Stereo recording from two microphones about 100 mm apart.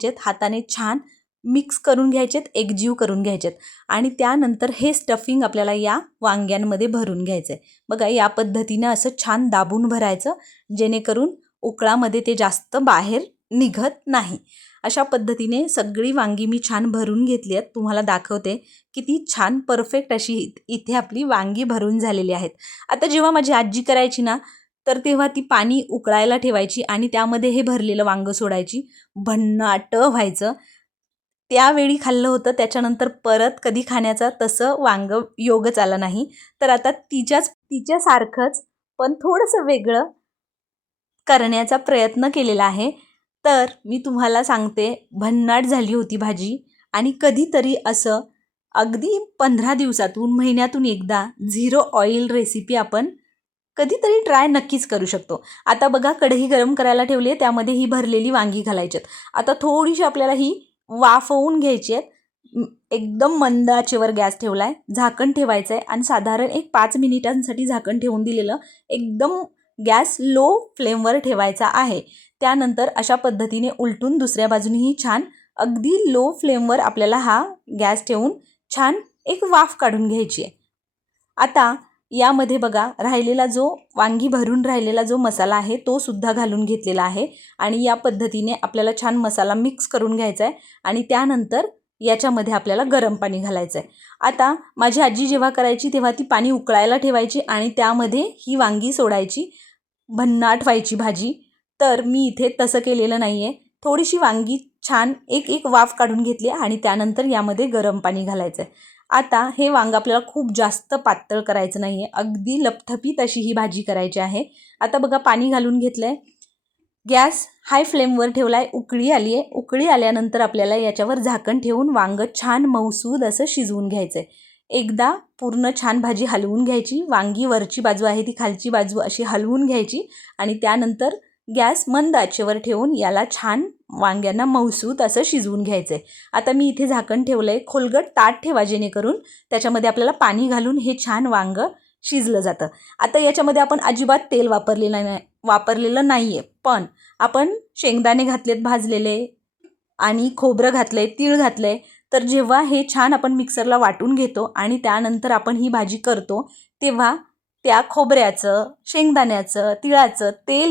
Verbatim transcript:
घ्यायचेत, हाताने छान मिक्स करून घ्यायचेत, एकजीव करून घ्यायचेत आणि त्यानंतर हे स्टफिंग आपल्याला या वांग्यांमध्ये भरून घ्यायचं आहे. बघा या पद्धतीनं असं छान दाबून भरायचं, जेणेकरून उकळामध्ये ते जास्त बाहेर निघत नाही. अशा पद्धतीने सगळी वांगी मी छान भरून घेतली आहेत. तुम्हाला दाखवते किती छान परफेक्ट अशी इथे आपली वांगी भरून झालेली आहेत. आता जेव्हा माझी आजी करायची ना, तर तेव्हा ती पाणी उकळायला ठेवायची आणि त्यामध्ये हे भरलेलं वांगं सोडायची. भन्नाट व्हायचं. त्यावेळी खाल्लं होतं, त्याच्यानंतर परत कधी खाण्याचा तसं वांगं योगच आला नाही. तर आता तिच्याच तिच्यासारखंच पण थोडंसं वेगळं करण्याचा प्रयत्न केलेला आहे. तर मी तुम्हाला सांगते, भन्नाट झाली होती भाजी. आणि कधीतरी असं अगदी पंधरा दिवसातून महिन्यातून एकदा झिरो ऑइल रेसिपी आपण कधीतरी ट्राय नक्कीच करू शकतो. आता बघा कढई गरम करायला ठेवली आहे, त्यामध्ये ही भरलेली वांगी घालायची आहेत. आता थोडीशी आपल्याला ही वाफवून घ्यायची आहेत. एकदम मंद आचेवर गॅस ठेवला आहे, झाकण ठेवायचं आहे आणि साधारण एक पाच मिनिटांसाठी झाकण ठेवून दिलेलं. एकदम गॅस लो फ्लेमवर ठेवायचा आहे. त्यानंतर अशा पद्धतीने उलटून दुसऱ्या बाजूनेही छान अगदी लो फ्लेमवर आपल्याला हा गॅस ठेवून छान एक वाफ काढून घ्यायची आहे. आता यामध्ये बघा राहिलेला जो वांगी भरून राहिलेला जो मसाला आहे तो सुद्धा घालून घेतलेला आहे आणि या पद्धतीने आपल्याला छान मसाला मिक्स करून घ्यायचा आहे आणि त्यानंतर याच्यामध्ये आपल्याला गरम पाणी घालायचं आहे. आता माझी आजी जेव्हा करायची तेव्हा ती पाणी उकळायला ठेवायची आणि त्यामध्ये ही वांगी सोडायची. भन्नाट व्हायची भाजी. तर मी इथे तसं केलेलं नाही आहे. थोडीशी वांगी छान एक एक वाफ काढून घेतली आणि त्यानंतर यामध्ये गरम पाणी घालायचं आहे. आता हे वांग आपल्याला खूप जास्त पातळ करायचं नाही आहे, अगदी लपथपीत अशी ही भाजी करायची आहे. आता बघा पाणी घालून घेतलं आहे, गॅस हाय फ्लेमवर ठेवला आहे, उकळी आली आहे. उकळी आल्यानंतर आपल्याला याच्यावर झाकण ठेवून वांगं छान मऊसूद असं शिजवून घ्यायचं आहे. एकदा पूर्ण छान भाजी हलवून घ्यायची. वांगी वरची बाजू आहे ती खालची बाजू अशी हलवून घ्यायची आणि त्यानंतर गॅस मंद आचेवर ठेवून याला छान वांग्यांना मऊसूत असं शिजवून घ्यायचं आहे. आता मी इथे झाकण ठेवलं आहे. खोलगट ताट ठेवा जेणेकरून त्याच्यामध्ये आपल्याला पाणी घालून हे छान वांगं शिजलं जातं. आता याच्यामध्ये आपण अजिबात तेल वापरलेलं नाही वापरलेलं नाही आहे, पण आपण शेंगदाणे घातलेत भाजलेले आणि खोबरं घातलं आहे, तीळ घातलं आहे. तर जेव्हा हे छान आपण मिक्सरला वाटून घेतो आणि त्यानंतर आपण ही भाजी करतो तेव्हा त्या खोबऱ्याचं, शेंगदाण्याचं, तिळाचं तेल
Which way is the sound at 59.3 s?
20° right (ahead or behind).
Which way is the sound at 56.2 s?
40° right (ahead or behind).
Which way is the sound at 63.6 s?
15° right (ahead or behind).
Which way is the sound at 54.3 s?
20° right (ahead or behind).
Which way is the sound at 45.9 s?
5° right (ahead or behind).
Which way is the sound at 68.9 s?
15° right (ahead or behind).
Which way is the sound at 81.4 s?
20° right (ahead or behind).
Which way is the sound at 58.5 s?
45° right (ahead or behind).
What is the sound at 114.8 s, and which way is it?
A woman's voice, 15° right (ahead or behind).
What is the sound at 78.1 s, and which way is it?
Speech, 25° right (ahead or behind).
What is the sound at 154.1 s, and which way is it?
A woman's voice, 15° right (ahead or behind).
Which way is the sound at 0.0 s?
5° right (ahead or behind).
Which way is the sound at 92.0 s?
15° right (ahead or behind).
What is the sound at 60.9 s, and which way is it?
A woman's voice, 30° right (ahead or behind).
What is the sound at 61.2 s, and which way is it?
A woman's voice, 20° right (ahead or behind).